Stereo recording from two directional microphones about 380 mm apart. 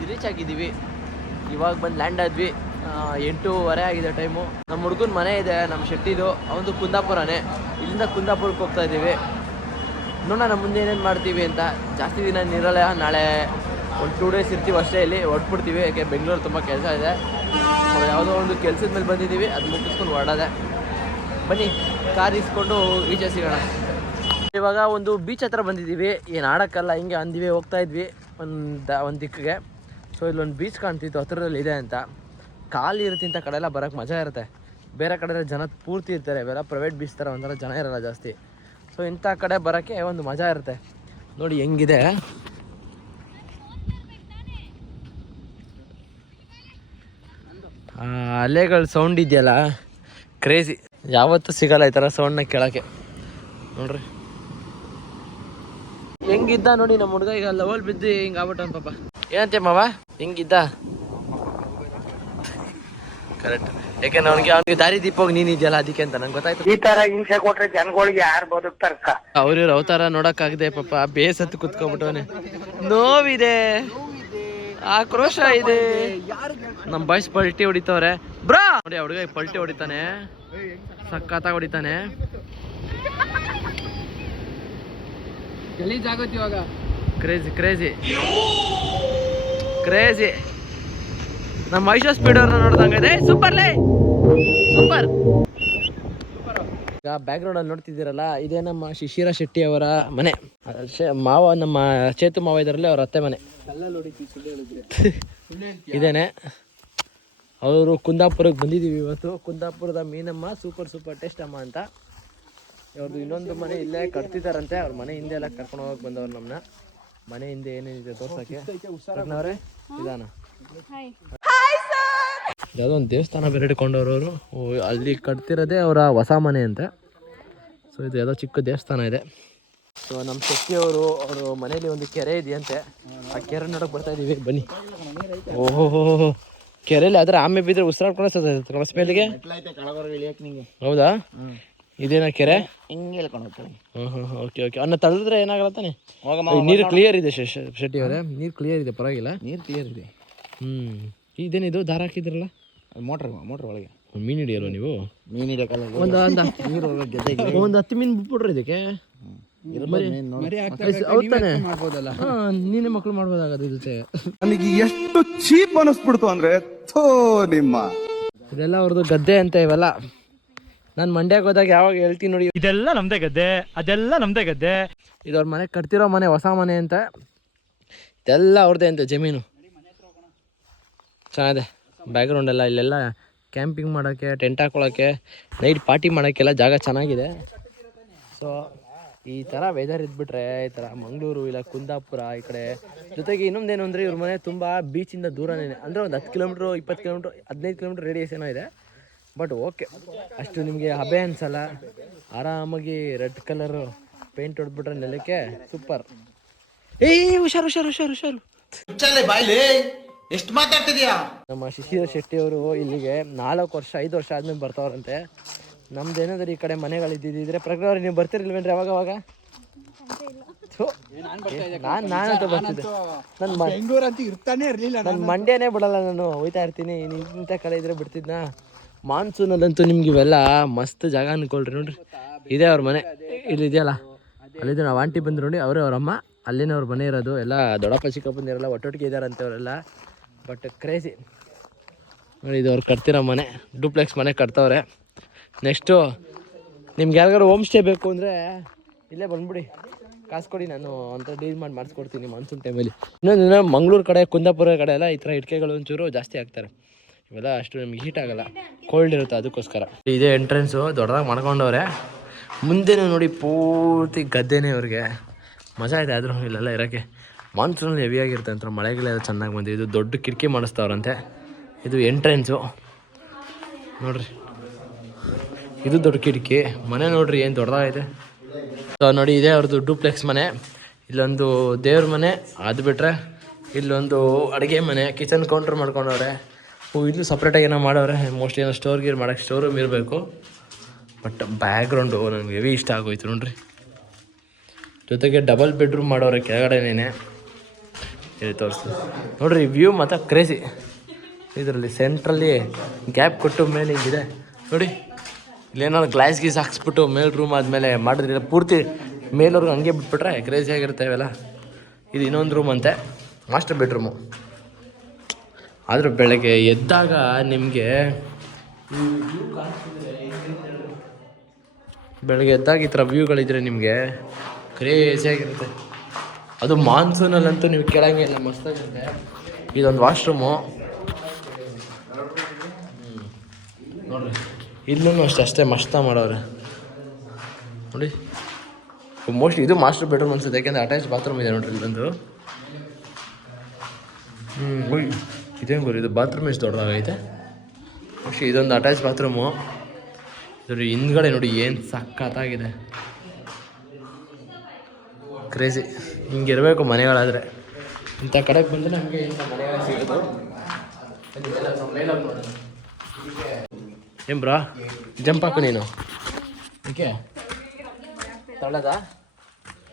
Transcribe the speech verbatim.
Reach ಆಗಿದ್ದೀವಿ. ಇವಾಗ ಬಂದು ಲ್ಯಾಂಡ್ ಆದ್ವಿ. ಎಂಟೂವರೆ ಆಗಿದೆ ಟೈಮು. ನಮ್ಮ ಹುಡುಗನ ಮನೆ ಇದೆ, ನಮ್ಮ ಶೆಟ್ಟಿದು, ಅವನು ಕುಂದಾಪುರನೇ. ಇಲ್ಲಿಂದ ಕುಂದಾಪುರಕ್ಕೆ ಹೋಗ್ತಾ ಇದ್ದೀವಿ. ನೋಡೋಣ ನಮ್ಮ ಮುಂದೆ ಏನೇನು ಮಾಡ್ತೀವಿ ಅಂತ. ಜಾಸ್ತಿ ದಿನ ಇರಲ್ಲ, ನಾಳೆ ಒಂದು ಟೂ ಡೇಸ್ ಇರ್ತೀವಿ ಅಷ್ಟೇ. ಇಲ್ಲಿ ಹೊರಟ್ಬಿಡ್ತೀವಿ, ಯಾಕೆ ಬೆಂಗಳೂರು ತುಂಬ ಕೆಲಸ ಇದೆ. ಯಾವುದೋ ಒಂದು ಕೆಲಸದ ಮೇಲೆ ಬಂದಿದ್ದೀವಿ, ಅದು ಮುಗಿಸ್ಕೊಂಡು ಹೊರಡೋದೆ. ಬನ್ನಿ ಕಾರ್ ಇಸ್ಕೊಂಡು ಈಚೆ ಸಿಗೋಣ. ಇವಾಗ ಒಂದು ಬೀಚ್ ಹತ್ರ ಬಂದಿದ್ದೀವಿ. ಏನು ಆಡೋಕ್ಕಲ್ಲ, ಹಿಂಗೆ ಅಂದಿವಿ ಹೋಗ್ತಾ ಇದ್ವಿ ಒಂದು ಒಂದು ದಿಕ್ಕಿಗೆ. ಸೊ ಇಲ್ಲೊಂದು ಬೀಚ್ ಕಾಣ್ತಿತ್ತು ಹತ್ರದಲ್ಲಿ ಇದೆ ಅಂತ. ಖಾಲಿ ಇರುತ್ತೆ ಇಂಥ ಕಡೆ ಎಲ್ಲ ಬರೋಕ್ಕೆ ಮಜಾ ಇರುತ್ತೆ. ಬೇರೆ ಕಡೆ ಜನ ಪೂರ್ತಿ ಇರ್ತಾರೆ, ಇವೆಲ್ಲ ಪ್ರೈವೇಟ್ ಬೀಚ್ ಥರ ಒಂಥರ ಜನ ಇರೋಲ್ಲ ಜಾಸ್ತಿ. ಸೊ ಇಂಥ ಕಡೆ ಬರೋಕ್ಕೆ ಒಂದು ಮಜಾ ಇರುತ್ತೆ. ನೋಡಿ ಹೆಂಗಿದೆ, ಅಲೆಗಳ ಸೌಂಡ್ ಇದೆಯಲ್ಲ, ಕ್ರೇಜಿ. ಯಾವತ್ತೂ ಸಿಗಲ್ಲ ಈ ಥರ ಸೌಂಡ್ನ ಕೇಳೋಕ್ಕೆ. ನೋಡ್ರಿ ಹೆಂಗಿದ್ದ ನೋಡಿ ನಮ್ಮ ಹುಡುಗ. ಈಗ ಲವಲ್ ಬಿದ್ದು ಹಿಂಗೆ ಆಗ್ಬಿಟ್ಟು ಪಾಪ. ಏನಂತೆ ಮಾವ, ಹಿಂಗಿದ್ದ ಕರೆಕ್ಟ್. ಯಾಕೆಂದ್ರೆ ಅವ್ನಿಗೆ ಅವ್ನಿಗೆ ದಾರಿ ದೀಪೋಗಿ ನೀನ್ ಇದೆಯಲ್ಲ, ಅದಕ್ಕೆ ಅಂತ ನಂಗೆ ಗೊತ್ತಾಯ್ತು. ಈ ತರ ಹಿಂಸೆ ಕೊಟ್ರೆ ಜನಗಳಿಗೆ ಯಾರು ಬದುಕ್ತಾರ? ಅವ್ರಿವ್ರ ಅವತಾರ ನೋಡಕ್ಕಾಗದೆ ಪಾಪ ಬೇಸತ್ತು ಕುತ್ಕೊಂಡ್ಬಿಟ್ಟವನೆ. ನೋವಿದೆ, ಆಕ್ರೋಶ ಇದೆ. ನಮ್ ಬಾಯ್ಸ್ ಪಲ್ಟಿ ಹೊಡಿತವ್ರೆ ಬ್ರಾ. ನೋಡಿ ಹುಡುಗ ಪಲ್ಟಿ ಹೊಡಿತಾನೆ, ಸಕ್ಕತ್ತಾಗಿ ಹೊಡಿತಾನೆ. ಗಲೀಜಾಗುತ್ತೆ ಇವಾಗ. Crazy crazy crazy. ನಮ್ಮ ಐಶೋ ಸ್ಪೀಡ್ ಅವ್ರನ್ನ ನೋಡ್ದಂಗಿದೆ. ಸೂಪರ್ ಲೇ, ಸೂಪರ್. ಈಗ ಬ್ಯಾಕ್ ಗ್ರೌಂಡ್ ಅಲ್ಲಿ ನೋಡ್ತಿದ್ದೀರಲ್ಲ, ಇದೇ ನಮ್ಮ ಶಿಶಿರ ಶೆಟ್ಟಿ ಅವರ ಮನೆ. ಮಾವ ನಮ್ಮ ಚೇತು ಮಾವ ಇದರಲ್ಲಿ ಅವ್ರ ಅತ್ತೆ ಮನೆ ಇದೇನೆ. ಅವರು ಕುಂದಾಪುರಕ್ಕೆ ಬಂದಿದ್ದೀವಿ ಇವತ್ತು. ಕುಂದಾಪುರದ ಮೀನಮ್ಮ ಸೂಪರ್ ಸೂಪರ್ ಟೇಸ್ಟ್ ಅಮ್ಮ ಅಂತ. ಅವ್ರದ್ದು ಇನ್ನೊಂದು ಮನೆ ಇಲ್ಲೇ ಕಟ್ತಿದ್ದಾರಂತೆ. ಅವ್ರ ಮನೆ ಹಿಂದೆ ಎಲ್ಲ ಕರ್ಕೊಂಡು ಹೋಗಕ್ಕೆ ಬಂದವ್ರು ನಮ್ಮನ್ನ. ಮನೆ ಹಿಂದೆ ಏನೇನಿದೆ ತೋರ್ಸಕ್ಕೆ. ಅವ್ರೆ ಇದಾನ ಯಾವುದೋ ಒಂದು ದೇವಸ್ಥಾನ ಬೇರೆ ಇಟ್ಕೊಂಡವ್ರು ಅವರು. ಅಲ್ಲಿ ಕಟ್ತಿರೋದೇ ಅವರ ಹೊಸ ಮನೆ ಅಂತೆ. ಸೊ ಇದು ಯಾವುದೋ ಚಿಕ್ಕ ದೇವಸ್ಥಾನ ಇದೆ. ಸೊ ನಮ್ಮ ಶಕ್ತಿಯವರು ಅವರು ಮನೇಲಿ ಒಂದು ಕೆರೆ ಇದೆಯಂತೆ. ಆ ಕೆರೆ ನೋಡೋಕೆ ಬರ್ತಾ ಇದ್ದೀವಿ, ಬನ್ನಿ. ಓಹೋ, ಕೆರೆಯಲ್ಲಿ ಆದ್ರೆ ಆಮೆ ಬಿದ್ದರೆ ಉಸಿರಾಡ್ಕೊಳಿಸ್ತದೆ ಸ್ಮೆಲ್ಗೆ. ಹೌದಾ? ಇದೇನಾ ಕೆರೆ? ಹಿಂಗೆ ಹೇಳ್ಕೊಂಡು ಹೋಗ್ತಾರೆ. ಹಾಂ ಹಾಂ ಓಕೆ ಓಕೆ. ಅನ್ನ ತಳ್ಳಿದ್ರೆ ಏನಾಗತ್ತಾನೆ? ನೀರು ಕ್ಲಿಯರ್ ಇದೆ ಶೆಟ್ಟಿ ಅವರೇ, ನೀರು ಕ್ಲಿಯರ್ ಇದೆ, ಪರವಾಗಿಲ್ಲ. ನೀರು ಕ್ಲಿಯರ್ ಇದೆ. ಹ್ಞೂ ಇದೇನಿದು ದಾರ ಹಾಕಿದ್ರಲ್ಲ? ಮೋಟ್ರ್ ಮೋಟ್ರ್ ಒಳಗೆ ಮೀನು ಹಿಡಿಯಲ್ವ ನೀವು? ಮೀನು ಹಿಡಿಯೋಕ್ಕಲ್ಲ, ಒಂದು ನೀರು ಒಂದು ಹತ್ತು ಮೀನು ಬಿಟ್ಬಿಡ್ರಿ ಇದಕ್ಕೆ. ನೀನೇ ಮಕ್ಳು ಮಾಡ್ಬೋದಾಗದು ಜೊತೆ. ನನಗೆ ಎಷ್ಟು ಚೀಪ್ ಅನಿಸ್ಬಿಡ್ತು ಅಂದ್ರೆ ನಿಮ್ಮ ಇದೆಲ್ಲ ಅವ್ರದ್ದು ಗದ್ದೆ ಅಂತ. ಇವೆಲ್ಲ ನಾನು ಮಂಡ್ಯಕ್ಕೆ ಹೋದಾಗ ಯಾವಾಗ ಹೇಳ್ತೀನಿ ನೋಡಿ, ಇದೆಲ್ಲ ನಮ್ದೇ ಗದ್ದೆ, ಅದೆಲ್ಲ ನಮ್ದೇ ಗದ್ದೆ. ಇದು ಅವ್ರ ಮನೆ ಕಟ್ತಿರೋ ಮನೆ, ಹೊಸ ಮನೆ ಅಂತ. ಇದೆಲ್ಲ ಅವ್ರದ್ದೇ ಅಂತೆ ಜಮೀನು. ಚೆನ್ನಾಗಿದೆ ಬ್ಯಾಕ್ಗ್ರೌಂಡ್ ಎಲ್ಲ. ಇಲ್ಲೆಲ್ಲ ಕ್ಯಾಂಪಿಂಗ್ ಮಾಡೋಕ್ಕೆ, ಟೆಂಟ್ ಹಾಕೊಳ್ಳೋಕ್ಕೆ, ನೈಟ್ ಪಾರ್ಟಿ ಮಾಡೋಕ್ಕೆಲ್ಲ ಜಾಗ ಚೆನ್ನಾಗಿದೆ. ಸೊ ಈ ಥರ ವೆದರ್ ಇದ್ಬಿಟ್ರೆ ಈ ಥರ ಮಂಗಳೂರು ಇಲ್ಲ ಕುಂದಾಪುರ ಈ ಕಡೆ. ಜೊತೆಗೆ ಇನ್ನೊಂದೇನು ಅಂದರೆ ಇವ್ರ ಮನೆ ತುಂಬ ಬೀಚಿಂದ ದೂರನೇ, ಅಂದರೆ ಒಂದು ಹತ್ತು ಕಿಲೋಮೀಟ್ರು ಇಪ್ಪತ್ತು ಕಿಲೋಮೀಟ್ರ್ ಹದಿನೈದು ಕಿಲೋಮೀಟ್ರ್ ರೇಡಿಯಸ್ ಏನೋ ಇದೆ. ಬಟ್ ಓಕೆ, ಅಷ್ಟು ನಿಮಗೆ ಹಬೆ ಅನ್ಸಲ್ಲ. ಆರಾಮಾಗಿ ರೆಡ್ ಕಲರು ಪೇಂಟ್ ಹೊಡೆದ್ಬಿಟ್ರೆ ನೆಲಕ್ಕೆ ಸೂಪರ್. ಏಯ್ ಹುಷಾರು ಹುಷಾರು ಹುಷಾರು ಹುಷಾರು ಎಷ್ಟು ಮಾತಾಡ್ತಿದ್ಯಾ. ನಮ್ಮ ಶಿಶಿರ ಶೆಟ್ಟಿ ಅವರು ಇಲ್ಲಿಗೆ ನಾಲ್ಕು ವರ್ಷ ಐದು ವರ್ಷ ಆದ್ಮೇಲೆ ಬರ್ತಾವ್ರಂತೆ. ನಮ್ದು ಏನಾದ್ರೆ ಈ ಕಡೆ ಮನೆಗಳಿದ್ದಿದ್ರೆ ಪ್ರಜ್ಞಾ ನೀವು ಬರ್ತಿರ್ಲಿಲ್ವೇನ್ರಿ ಅವಾಗ ಅವಾಗ? ನಾನು ನಾನಂತೂ ಬರ್ತಿದ್ದೆ. ನನ್ನ ಬೆಂಗಳೂರು ಅಂತ ಇರ್ತಾನೆ ಇರಲಿಲ್ಲ, ನನ್ನ ಮಂಡ್ಯನೇ ಬಿಡಲ್ಲ, ನಾನು ಹೋಯ್ತಾ ಇರ್ತೀನಿ. ಇಂಥ ಕಡೆ ಇದ್ರೆ ಬಿಡ್ತಿದ್ನಾ. ಮಾನ್ಸೂನಲ್ಲಂತೂ ನಿಮ್ಗೆ ಇವೆಲ್ಲ ಮಸ್ತ್ ಜಾಗ ಅನ್ಕೊಳ್ರಿ. ನೋಡ್ರಿ ಇದೇ ಅವ್ರ ಮನೆ, ಇಲ್ಲಿ ಇದೆಯಲ್ಲ ಅಲ್ಲಿದ್ದು ನಾವು ಆಂಟಿ ಬಂದು ನೋಡಿ, ಅವರೇ ಅವ್ರಮ್ಮ, ಅಲ್ಲಿನೇ ಅವ್ರ ಮನೆ ಇರೋದು. ಎಲ್ಲ ದೊಡ್ಡಪ್ಪ ಚಿಕ್ಕಪ್ಪಂದಿರಲ್ಲ ಒಟ್ಟೊಟ್ಟಿಗೆ ಇದ್ದಾರಂತೆ ಅವರೆಲ್ಲ. ಬಟ್ ಕ್ರೇಜಿ ನೋಡಿ, ಇದು ಅವ್ರು ಕಟ್ತಿರೋ ಮನೆ, ಡೂಪ್ಲೆಕ್ಸ್ ಮನೆ ಕಟ್ತವ್ರೆ. ನೆಕ್ಸ್ಟು ನಿಮ್ಗೆ ಯಾರಿಗಾರು ಹೋಮ್ ಸ್ಟೇ ಬೇಕು ಅಂದರೆ ಇಲ್ಲೇ ಬಂದ್ಬಿಡಿ, ಕಾಸು ಕೊಡಿ, ನಾನು ಅಂತ ಡೀಲ್ ಮಾಡಿ ಮಾಡಿಸ್ಕೊಡ್ತೀನಿ ಮಾನ್ಸೂನ್ ಟೈಮಲ್ಲಿ. ಇನ್ನೊಂದು ಮಂಗಳೂರು ಕಡೆ ಕುಂದಾಪುರ ಕಡೆ ಎಲ್ಲ ಈ ಥರ ಇಟ್ಕೆಗಳು ಒಂಚೂರು ಜಾಸ್ತಿ ಆಗ್ತಾರೆ. ಇವೆಲ್ಲ ಅಷ್ಟು ನಮ್ಗೆ ಹೀಟ್ ಆಗಲ್ಲ, ಕೋಲ್ಡ್ ಇರುತ್ತೆ, ಅದಕ್ಕೋಸ್ಕರ. ಇದೇ ಎಂಟ್ರೆನ್ಸು ದೊಡ್ಡದಾಗಿ ಮಾಡ್ಕೊಂಡವ್ರೆ. ಮುಂದೆನೂ ನೋಡಿ ಪೂರ್ತಿ ಗದ್ದೆನೇ ಅವ್ರಿಗೆ. ಮಜಾ ಇದೆ ಆದರೂ ಇಲ್ಲೆಲ್ಲ ಇರೋಕ್ಕೆ. ಮಾನ್ಸೂನಲ್ಲಿ ಹೆವಿಯಾಗಿರುತ್ತೆ ಅಂತ, ಮಳೆಗಳೆಲ್ಲ ಚೆನ್ನಾಗಿ ಬಂದಿದೆ. ಇದು ದೊಡ್ಡ ಕಿಟಕಿ ಮಾಡಿಸ್ತವ್ರಂತೆ. ಇದು ಎಂಟ್ರೆನ್ಸು ನೋಡಿರಿ, ಇದು ದೊಡ್ಡ ಕಿಟಕಿ. ಮನೆ ನೋಡಿರಿ ಏನು ದೊಡ್ಡದಾಗಿದೆ. ಸೊ ನೋಡಿ ಇದೇ ಅವ್ರದ್ದು ಡೂಪ್ಲೆಕ್ಸ್ ಮನೆ. ಇಲ್ಲೊಂದು ದೇವ್ರ ಮನೆ, ಅದು ಬಿಟ್ಟರೆ ಇಲ್ಲೊಂದು ಅಡುಗೆ ಮನೆ, ಕಿಚನ್ ಕೌಂಟ್ರ್ ಮಾಡ್ಕೊಂಡವ್ರೆ. ಇದು ಸಪ್ರೇಟಾಗಿ ಏನೋ ಮಾಡವ್ರೆ, ಮೋಸ್ಟ್ಲಿ ಏನೋ ಸ್ಟೋರ್ ಗೀರ್ ಮಾಡೋಕ್ಕೆ ಸ್ಟೋರ್ ರೂಮ್ ಇರಬೇಕು. ಬಟ್ ಬ್ಯಾಕ್ಗ್ರೌಂಡು ನನಗೆ ಹೆವಿ ಇಷ್ಟ ಆಗೋಯ್ತು ನೋಡ್ರಿ. ಜೊತೆಗೆ ಡಬಲ್ ಬೆಡ್ರೂಮ್ ಮಾಡೋರೆ ಕೆಳಗಡೆನೇ. ಹೇಳಿ ತೋರಿಸ್ತೀನಿ ನೋಡಿರಿ, ವ್ಯೂ ಮಾತ್ರ ಕ್ರೇಜಿ. ಇದರಲ್ಲಿ ಸೆಂಟ್ರಲ್ಲಿ ಗ್ಯಾಪ್ ಕೊಟ್ಟು ಮೇಲೆ ಹಿಂಗಿದೆ ನೋಡಿ. ಇಲ್ಲೇನಾದ್ರು ಗ್ಲಾಸ್ ಗೀಸ್ ಹಾಕ್ಸ್ಬಿಟ್ಟು ಮೇಲೆ ರೂಮ್ ಆದಮೇಲೆ ಮಾಡಿದ್ರೆ ಪೂರ್ತಿ ಮೇಲವ್ರಿಗೆ ಹಂಗೆ ಬಿಟ್ಬಿಟ್ರೆ ಕ್ರೇಜಿ ಆಗಿರುತ್ತೆ ಇವೆಲ್ಲ. ಇದು ಇನ್ನೊಂದು ರೂಮ್ ಅಂತೆ, ಮಾಸ್ಟರ್ ಬೆಡ್ರೂಮು. ಆದರೂ ಬೆಳಗ್ಗೆ ಎದ್ದಾಗ ನಿಮಗೆ ಬೆಳಗ್ಗೆ ಎದ್ದಾಗ ಈ ಥರ ವ್ಯೂಗಳಿದ್ರೆ ನಿಮಗೆ ಕ್ರೇಜಿಯಾಗಿರುತ್ತೆ. ಅದು ಮಾನ್ಸೂನಲ್ಲಂತೂ ನೀವು ಕೇಳಂಗಿಲ್ಲ, ಮಸ್ತಾಗಿರುತ್ತೆ. ಇದೊಂದು ವಾಶ್ರೂಮು ನೋಡಿರಿ. ಇಲ್ಲೂ ಅಷ್ಟೇ ಅಷ್ಟೇ ಮಸ್ತ ಮಾಡೋರು ನೋಡಿ. ಮೋಸ್ಟ್ಲಿ ಇದು ಮಾಸ್ಟರ್ ಬೆಡ್ರೂಮ್ ಅನ್ಸುತ್ತೆ, ಯಾಕೆಂದರೆ ಅಟ್ಯಾಚ್ ಬಾತ್ರೂಮ್ ಇದೆ ನೋಡ್ರಿ ಇಲ್ಲೊಂದು. ಹ್ಞೂ ಇದೇನು ಗೊತ್ತು, ಇದು ಬಾತ್ರೂಮ್ ಎಷ್ಟು ದೊಡ್ಡದಾಗೈತೆ. ಮೋಸ್ಟ್ಲಿ ಇದೊಂದು ಅಟ್ಯಾಚ್ ಬಾತ್ರೂಮು. ನೋಡಿ ಹಿಂದ್ಗಡೆ ನೋಡಿ ಏನು ಸಖತ್ತಾಗಿದೆ, ಕ್ರೇಜಿ. ಹಿಂಗಿರಬೇಕು ಮನೆಗಳಾದರೆ. ಇಂಥ ಕಡೆಗೆ ಬಂದರೆ ನಮಗೆ ಇಂಥ ಮನೆಗಳ ಸಿಗೋದು. ಏನ್ ಬ್ರಾ ಜಂಪ್ ಹಾಕು ನೀನು. ಓಕೆ ತಳ್ಳದ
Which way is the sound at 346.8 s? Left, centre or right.
Centre.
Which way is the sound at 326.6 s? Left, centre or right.
Centre.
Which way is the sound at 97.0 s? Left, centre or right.
Centre.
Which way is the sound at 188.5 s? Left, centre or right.
Centre.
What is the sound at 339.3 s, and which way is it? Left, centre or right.
Speech, centre.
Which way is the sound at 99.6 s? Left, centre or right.
Centre.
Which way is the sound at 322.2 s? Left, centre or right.
Centre.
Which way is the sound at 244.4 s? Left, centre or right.
Left.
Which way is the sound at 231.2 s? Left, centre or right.
Left.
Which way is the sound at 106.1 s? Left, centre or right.
Centre.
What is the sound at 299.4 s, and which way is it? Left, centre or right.
Speech, centre.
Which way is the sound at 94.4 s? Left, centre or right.
Centre.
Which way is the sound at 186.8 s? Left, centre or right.
Centre.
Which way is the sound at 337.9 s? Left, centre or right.
Centre.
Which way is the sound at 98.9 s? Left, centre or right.
Centre.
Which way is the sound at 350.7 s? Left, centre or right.
Centre.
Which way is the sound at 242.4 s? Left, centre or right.
Left.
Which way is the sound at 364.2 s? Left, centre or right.
Centre.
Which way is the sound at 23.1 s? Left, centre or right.
Centre.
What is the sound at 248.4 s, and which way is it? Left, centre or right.
Speech, centre.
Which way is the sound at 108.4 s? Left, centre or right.
Centre.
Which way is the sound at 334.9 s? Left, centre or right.
Centre.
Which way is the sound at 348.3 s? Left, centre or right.
Centre.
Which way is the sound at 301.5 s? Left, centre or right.
Centre.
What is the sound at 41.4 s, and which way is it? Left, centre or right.
Speech, centre.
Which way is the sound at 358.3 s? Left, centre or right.
Left.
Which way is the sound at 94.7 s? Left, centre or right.
Centre.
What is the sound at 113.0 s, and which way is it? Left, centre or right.
Speech, centre.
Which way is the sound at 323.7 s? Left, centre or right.
Centre.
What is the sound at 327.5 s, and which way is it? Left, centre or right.
A man's voice, left.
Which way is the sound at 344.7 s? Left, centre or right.
Centre.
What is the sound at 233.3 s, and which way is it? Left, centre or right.
Speech, centre.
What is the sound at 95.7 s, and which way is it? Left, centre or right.
Boat, centre.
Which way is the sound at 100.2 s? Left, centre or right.
Centre.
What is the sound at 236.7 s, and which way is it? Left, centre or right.
Speech, left.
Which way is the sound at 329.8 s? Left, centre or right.
Centre.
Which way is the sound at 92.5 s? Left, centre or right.
Centre.